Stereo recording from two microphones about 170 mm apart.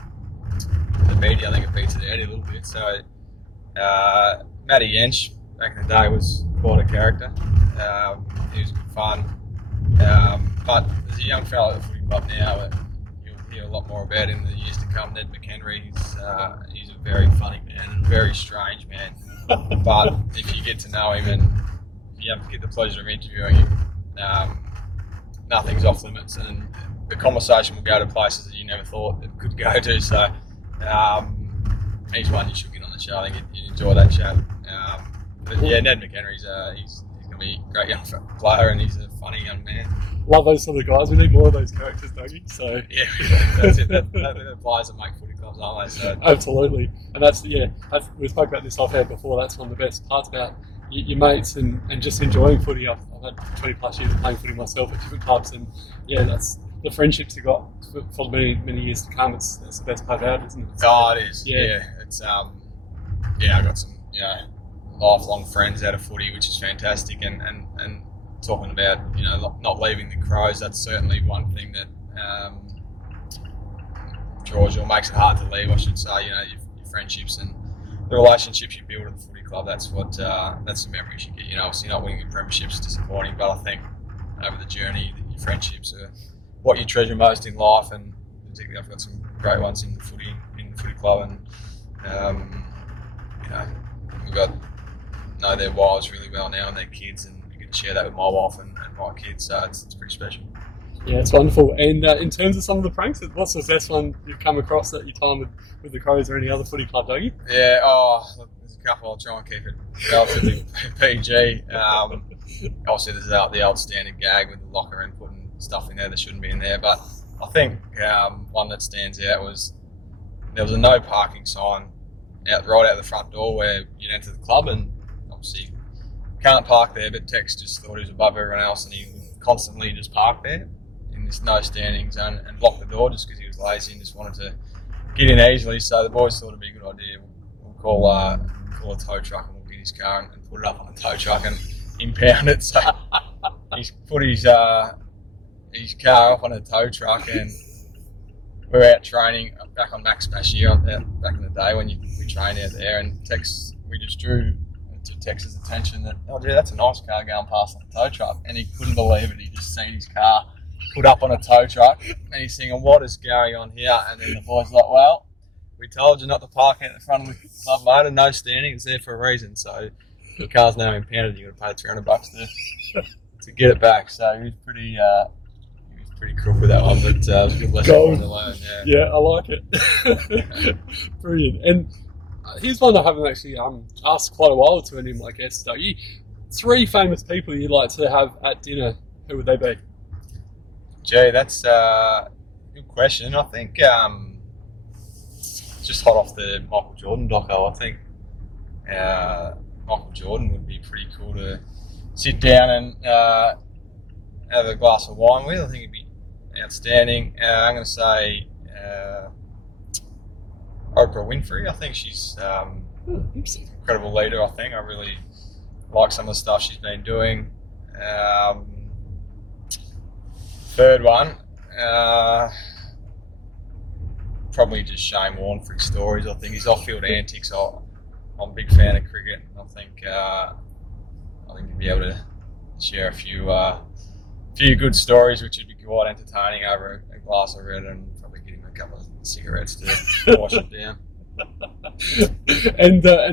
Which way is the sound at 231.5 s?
25° left (ahead or behind).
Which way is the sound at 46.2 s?
25° right (ahead or behind).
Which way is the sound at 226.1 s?
25° left (ahead or behind).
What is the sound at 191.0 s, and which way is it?
Speech, 25° left (ahead or behind).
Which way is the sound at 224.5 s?
25° left (ahead or behind).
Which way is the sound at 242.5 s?
25° right (ahead or behind).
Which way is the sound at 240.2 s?
25° left (ahead or behind).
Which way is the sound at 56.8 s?
25° right (ahead or behind).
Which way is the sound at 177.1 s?
25° left (ahead or behind).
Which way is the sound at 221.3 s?
25° left (ahead or behind).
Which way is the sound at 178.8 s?
25° right (ahead or behind).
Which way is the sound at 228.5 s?
25° left (ahead or behind).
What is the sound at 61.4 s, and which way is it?
Speech, 30° right (ahead or behind).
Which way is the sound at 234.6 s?
30° left (ahead or behind).